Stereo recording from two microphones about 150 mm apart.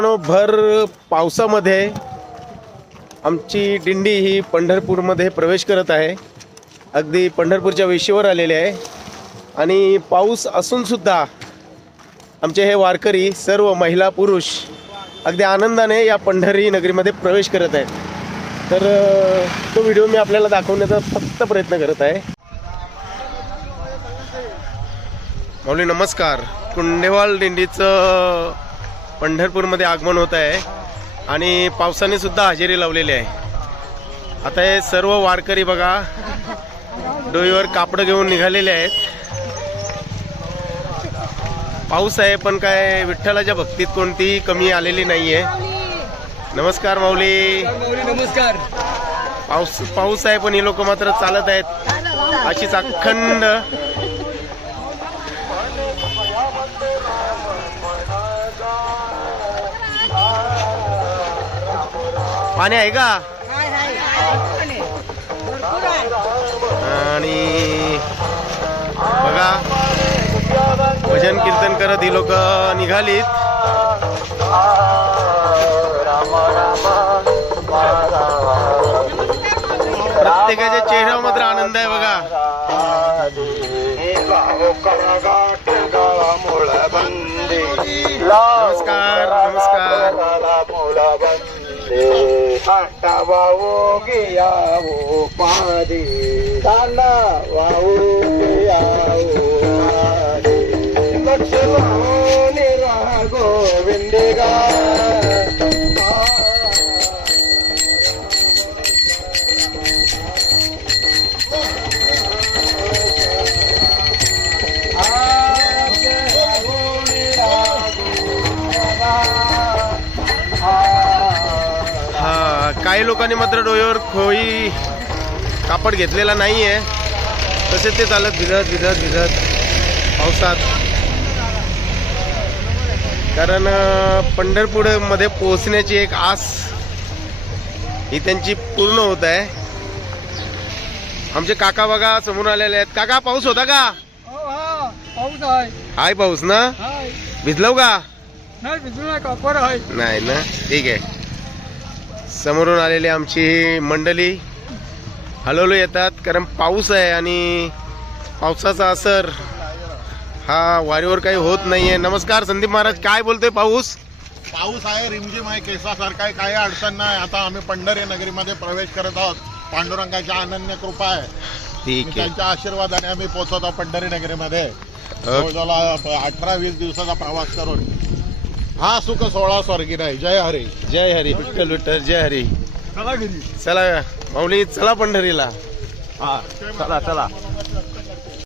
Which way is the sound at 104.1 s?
40° right (ahead or behind).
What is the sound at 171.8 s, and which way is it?
Speech, 5° left (ahead or behind).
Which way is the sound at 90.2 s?
55° right (ahead or behind).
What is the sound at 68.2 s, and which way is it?
Music, 25° right (ahead or behind).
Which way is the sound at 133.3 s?
Centre (ahead or behind).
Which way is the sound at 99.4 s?
70° right (ahead or behind).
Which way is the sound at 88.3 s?
25° right (ahead or behind).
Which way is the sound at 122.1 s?
Centre (ahead or behind).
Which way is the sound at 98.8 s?
50° right (ahead or behind).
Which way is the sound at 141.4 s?
5° right (ahead or behind).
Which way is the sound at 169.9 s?
10° left (ahead or behind).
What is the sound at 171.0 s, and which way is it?
Speech, 5° right (ahead or behind).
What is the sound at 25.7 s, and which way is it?
Speech, centre (ahead or behind).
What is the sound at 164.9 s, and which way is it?
Speech, 25° right (ahead or behind).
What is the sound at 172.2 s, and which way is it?
Speech, 10° right (ahead or behind).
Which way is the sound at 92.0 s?
50° right (ahead or behind).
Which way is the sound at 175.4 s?
50° right (ahead or behind).